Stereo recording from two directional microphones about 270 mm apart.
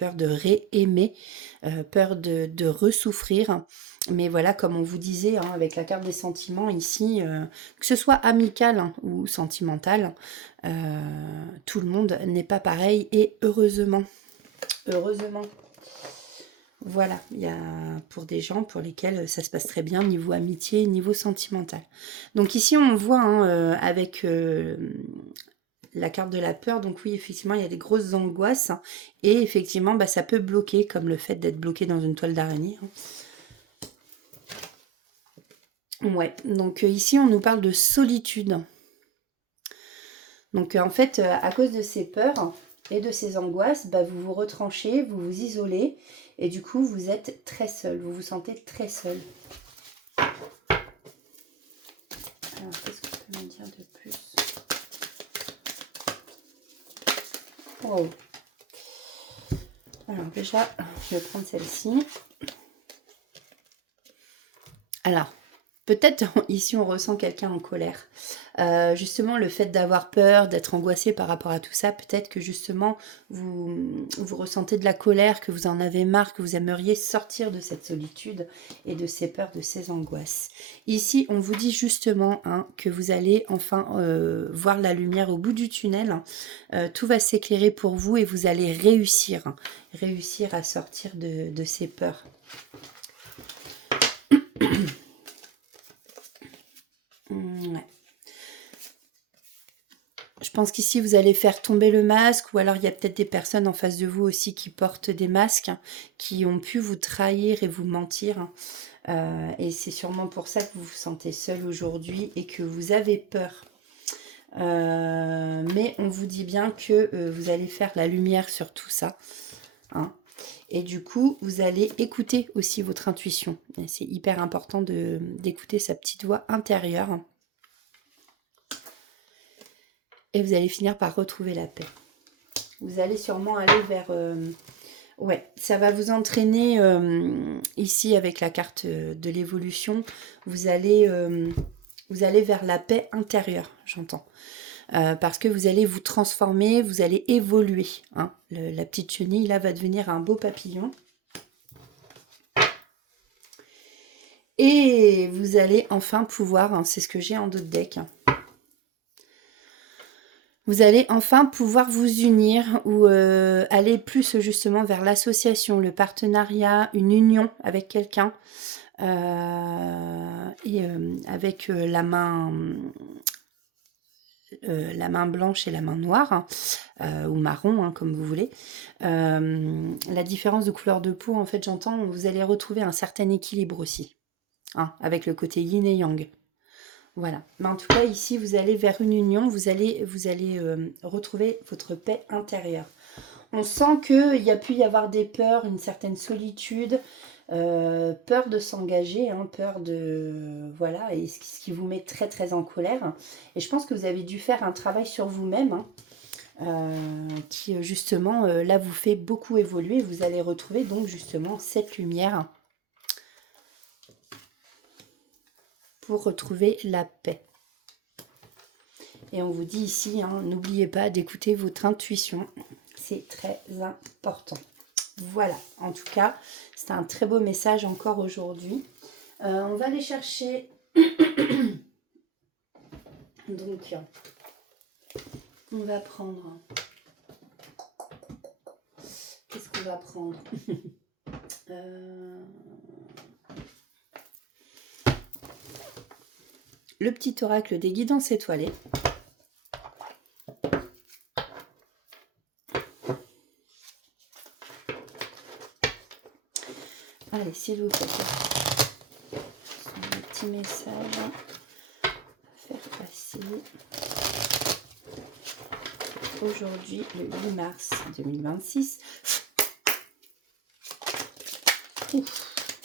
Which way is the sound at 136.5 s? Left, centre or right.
Right.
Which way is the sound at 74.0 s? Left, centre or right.
Right.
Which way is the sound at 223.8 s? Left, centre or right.
Right.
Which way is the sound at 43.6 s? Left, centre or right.
Right.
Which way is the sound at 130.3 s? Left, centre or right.
Right.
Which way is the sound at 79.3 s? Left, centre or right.
Right.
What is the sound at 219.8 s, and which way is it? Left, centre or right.
Speech, right.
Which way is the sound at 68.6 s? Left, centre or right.
Right.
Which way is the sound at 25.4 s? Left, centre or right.
Right.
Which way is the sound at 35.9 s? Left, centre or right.
Right.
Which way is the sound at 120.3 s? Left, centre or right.
Right.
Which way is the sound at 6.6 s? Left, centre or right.
Right.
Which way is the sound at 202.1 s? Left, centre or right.
Right.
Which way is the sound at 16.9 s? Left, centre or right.
Right.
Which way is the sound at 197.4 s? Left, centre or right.
Right.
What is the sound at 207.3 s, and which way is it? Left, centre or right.
Speech, right.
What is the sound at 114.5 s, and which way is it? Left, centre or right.
Speech, right.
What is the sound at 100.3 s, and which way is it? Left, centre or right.
Speech, right.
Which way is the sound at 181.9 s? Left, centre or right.
Right.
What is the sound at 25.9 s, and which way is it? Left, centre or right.
Speech, right.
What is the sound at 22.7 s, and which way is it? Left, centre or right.
Speech, right.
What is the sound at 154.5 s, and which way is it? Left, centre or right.
Speech, right.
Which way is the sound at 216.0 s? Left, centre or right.
Right.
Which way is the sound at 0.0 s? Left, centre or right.
Right.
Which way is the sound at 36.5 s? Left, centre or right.
Right.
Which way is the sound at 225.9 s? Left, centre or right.
Right.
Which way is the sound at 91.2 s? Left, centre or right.
Right.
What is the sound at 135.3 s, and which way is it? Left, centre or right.
Speech, right.